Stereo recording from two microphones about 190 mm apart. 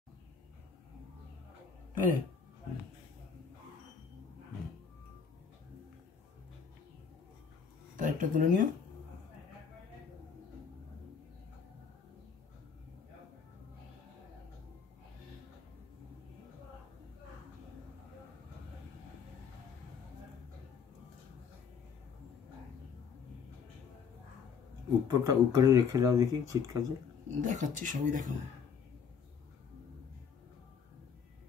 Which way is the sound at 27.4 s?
45° right (ahead or behind).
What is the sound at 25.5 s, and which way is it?
Speech, 20° right (ahead or behind).